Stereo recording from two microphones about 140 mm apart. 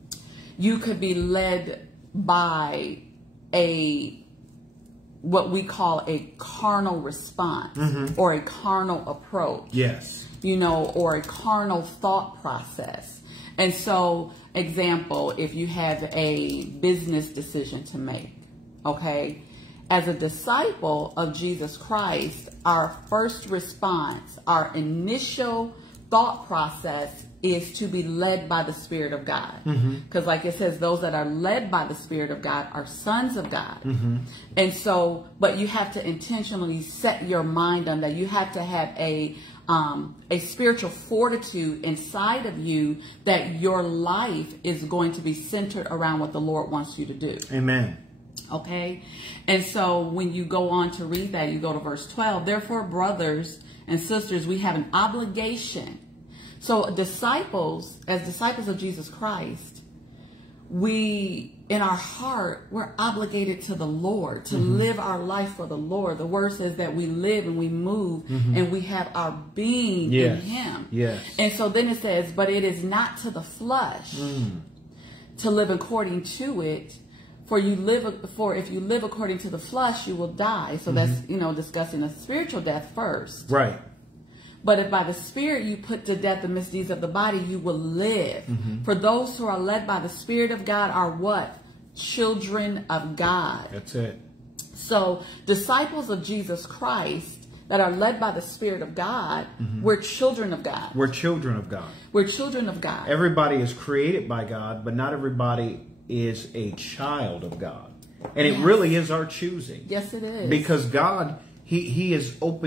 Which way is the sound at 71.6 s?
35° left (ahead or behind).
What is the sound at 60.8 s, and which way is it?
A woman's voice, 25° left (ahead or behind).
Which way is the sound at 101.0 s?
5° right (ahead or behind).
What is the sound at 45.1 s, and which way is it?
A woman's voice, 30° left (ahead or behind).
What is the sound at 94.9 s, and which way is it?
A woman's voice, 30° left (ahead or behind).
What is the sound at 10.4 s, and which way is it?
A woman's voice, 30° left (ahead or behind).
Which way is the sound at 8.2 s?
25° left (ahead or behind).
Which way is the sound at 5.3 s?
25° left (ahead or behind).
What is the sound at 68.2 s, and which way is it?
A man's voice, 25° left (ahead or behind).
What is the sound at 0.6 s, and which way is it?
A woman's voice, 30° left (ahead or behind).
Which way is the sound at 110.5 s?
10° right (ahead or behind).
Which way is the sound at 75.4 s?
35° left (ahead or behind).